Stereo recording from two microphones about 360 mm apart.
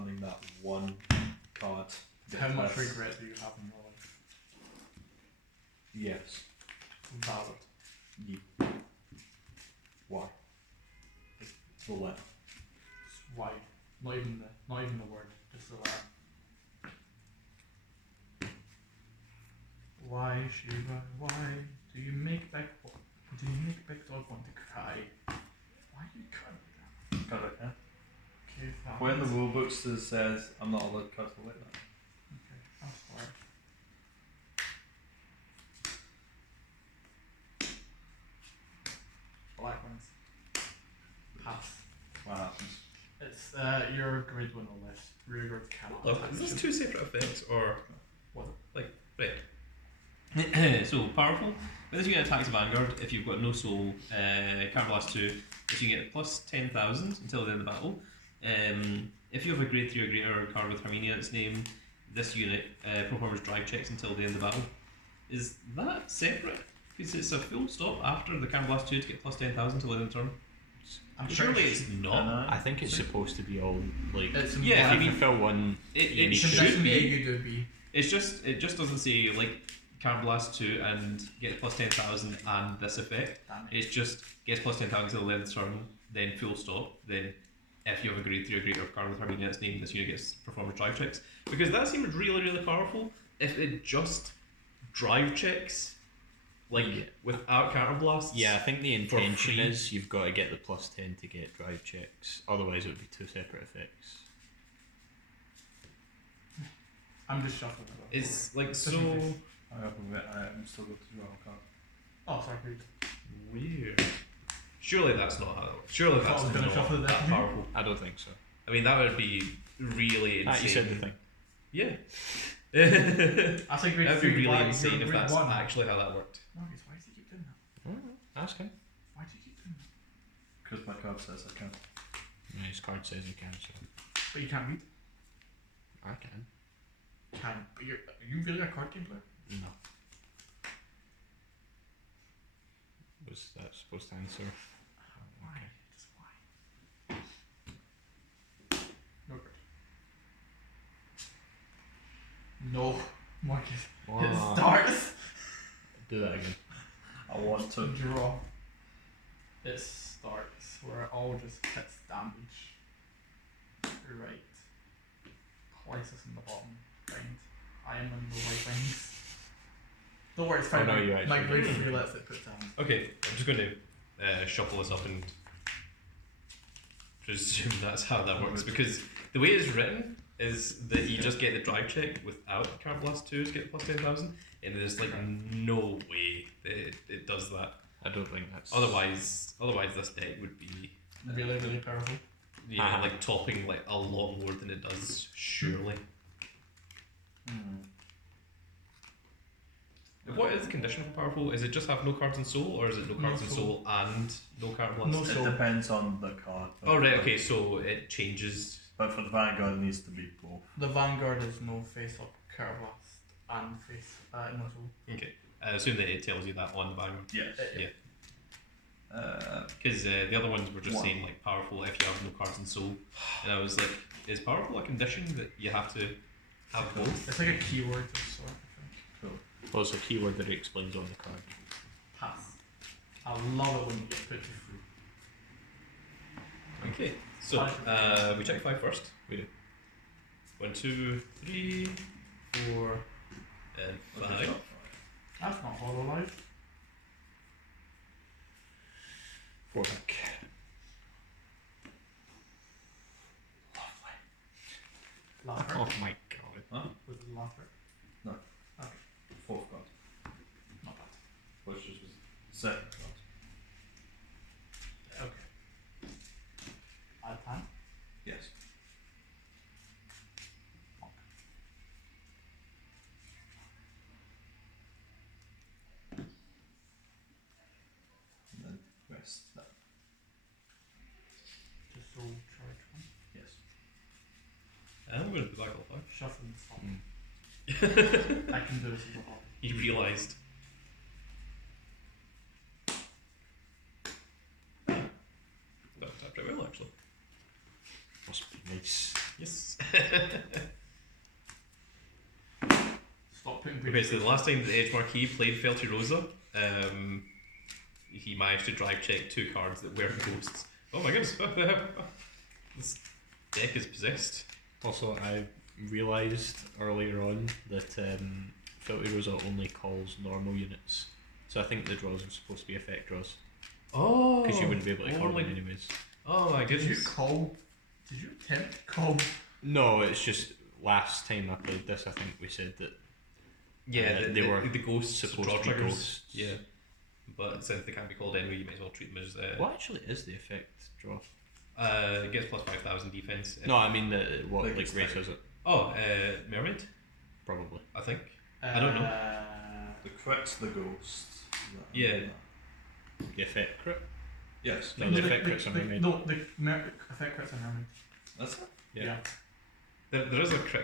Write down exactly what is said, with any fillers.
that one card. How much regret do you have in your life? Yes. Valid. Yeah. Why? The letter. Why? Not even the not even the word, just the letter. Why, Shiva? Why do you make back? Do you make back dog want to cry? Why do you cry like that? Got it, yeah. Okay. Valid. Where in the rule books it says I'm not allowed to cuss like that. Okay, that's fine. Black ones. Pass. What happens? It's uh, your grade one or less. Rear guard cannot. Look, is this two separate effects or what? Like right. So powerful. With this you get attacks of Vanguard if you've got no soul. Uh, Carablast two, which you get plus ten thousand until the end of the battle. Um, if you have a grade three or greater card with Herminia in its name, this unit uh, performs drive checks until the end of the battle. Is that separate? Because it's a full stop after the Carablast two to get plus ten thousand until the end of the turn. I'm Surely it's not. I think it's supposed to be all like. It's yeah, I mean, fill one. It, it should be. It's just it just doesn't say like Carablast two and get plus ten thousand and this effect. It's just gets plus ten thousand until the end of the turn, then full stop. Then if you have a grade three or greater card with Herminia in its name, this unit gets performance drive checks. Because that seems really really powerful. If it just drive checks. Like yeah. without counterblasts. Yeah, I think the intention is you've got to get the plus ten to get drive checks. Otherwise, it would be two separate effects. I'm just shuffling it. It's like so. I have a bit. I'm still got to draw a card. Oh, sorry. Weird. Surely that's not how. Surely that's not that, that powerful. I don't think so. I mean, that would be really insane. Ah, you said the thing. Yeah. That's like That'd be really insane if that's one. Actually how that worked. Marcus, why does he keep doing that? Oh, ask him. Why do you keep doing that? Because my card says I can. Yeah, his card says you can, so. But you can't read? I can. Can. But you're, are you really a card game player? No. Was that supposed to answer? Uh, why? Okay. Just why? No good. No, Marcus. Wow. It starts. Do that again. I want to draw. It starts where it all just hits damage. Right. Places in the bottom. Bind. I am in the white binds. Don't worry, it's fine. Oh, no, you my grade three lets it put down. Okay, I'm just going to uh, shuffle this up and presume that's how that works because the way it's written. Is that you just get the drive check without the Carablast two to get plus ten thousand, and there's like no way that it, it does that. I don't think that's. Otherwise, otherwise this deck would be uh, really, really powerful. Yeah, uh-huh. like topping like a lot more than it does. Surely. Hmm. What is the condition for Powerful? Is it just have no cards in Soul, or is it no cards no in Soul and no card once? No Soul. It depends on the card. Oh right, okay, so it changes. But for the Vanguard, it needs to be both. The Vanguard is no face up, Carablast, and face uh, no Soul. Okay, I assume that it tells you that on the Vanguard. Yes. Yeah. Because uh, uh, the other ones were just one. saying like Powerful if you have no cards in Soul, and I was like, is Powerful a condition that you have to have both? It's like a keyword of sort. Cool. Well, it's a keyword that it explains on the card. Pass. I love it when you get put through. Okay, so uh, we check five first. We do. One, two, three, four, and five. That's not Hololive. Four back. Lovely. Laughter. Oh my god. Huh? Was it Laughter? No. Okay. Fourth card. Not bad. Which just was second card. Okay. Out of time? Yes. Okay. And then rest that. Just Soul charge one? Yes. And we're going to be back all five. Shuffle and stop. Mm. I can do this as well. He realised. That tapped out well, actually. Must be nice. Yes. Stop putting okay, so the last time the Edge Marquee played Feltyrosa, um, he managed to drive check two cards that weren't ghosts. Oh my goodness, this deck is possessed. Also, I realised earlier on that um, Feltyrosa only calls normal units, so I think the draws are supposed to be effect draws. Oh, because you wouldn't be able to oh call them anyways. Oh my goodness! Did you call? Did you attempt to call? No, it's just last time I played this, I think we said that. Yeah, uh, the, they the, were the ghosts supposed to be ghosts. Yeah, but since they can't be called anyway, you might as well treat them as. Uh, what actually is the effect draw? Uh, it gets plus five thousand defense. No, I mean the what like, like race is it? Oh, uh, Mermaid? Probably. I think. Uh, I don't know. The crit's the ghost. Yeah. The effect crit? Yes. No, no the, the effect crit's a Mermaid. No, the mer- effect crit's a Mermaid. That's it? Yeah. yeah. There, there is a crit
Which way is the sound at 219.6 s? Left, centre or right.
Centre.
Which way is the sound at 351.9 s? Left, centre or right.
Left.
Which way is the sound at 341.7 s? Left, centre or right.
Left.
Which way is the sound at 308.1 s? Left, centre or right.
Left.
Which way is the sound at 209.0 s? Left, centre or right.
Centre.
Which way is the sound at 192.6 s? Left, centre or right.
Centre.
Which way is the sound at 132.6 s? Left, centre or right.
Centre.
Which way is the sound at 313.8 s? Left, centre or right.
Left.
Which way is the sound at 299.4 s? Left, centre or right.
Left.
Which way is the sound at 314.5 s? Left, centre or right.
Centre.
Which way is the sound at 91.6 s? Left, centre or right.
Left.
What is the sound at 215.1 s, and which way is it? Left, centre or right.
Speech, left.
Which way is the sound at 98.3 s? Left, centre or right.
Centre.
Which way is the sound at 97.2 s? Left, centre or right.
Left.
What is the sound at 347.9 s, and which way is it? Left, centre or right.
Speech, left.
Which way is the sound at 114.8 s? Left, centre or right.
Left.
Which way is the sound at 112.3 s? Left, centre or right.
Centre.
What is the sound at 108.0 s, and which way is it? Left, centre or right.
Speech, left.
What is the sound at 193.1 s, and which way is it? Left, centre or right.
Speech, left.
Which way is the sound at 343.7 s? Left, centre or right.
Centre.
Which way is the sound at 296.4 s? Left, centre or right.
Left.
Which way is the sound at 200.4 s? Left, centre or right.
Left.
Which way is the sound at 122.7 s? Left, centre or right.
Left.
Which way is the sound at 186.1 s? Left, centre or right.
Left.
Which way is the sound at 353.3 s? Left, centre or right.
Centre.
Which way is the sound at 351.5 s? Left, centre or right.
Centre.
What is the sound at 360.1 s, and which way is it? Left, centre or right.
Speech, left.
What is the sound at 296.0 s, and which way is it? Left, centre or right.
Pig, left.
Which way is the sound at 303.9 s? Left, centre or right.
Left.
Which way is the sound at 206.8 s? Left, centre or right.
Left.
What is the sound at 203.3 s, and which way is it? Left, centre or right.
Speech, left.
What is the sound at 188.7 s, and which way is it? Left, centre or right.
Speech, left.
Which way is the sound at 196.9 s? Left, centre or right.
Centre.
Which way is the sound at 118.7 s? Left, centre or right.
Left.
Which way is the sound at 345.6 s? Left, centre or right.
Left.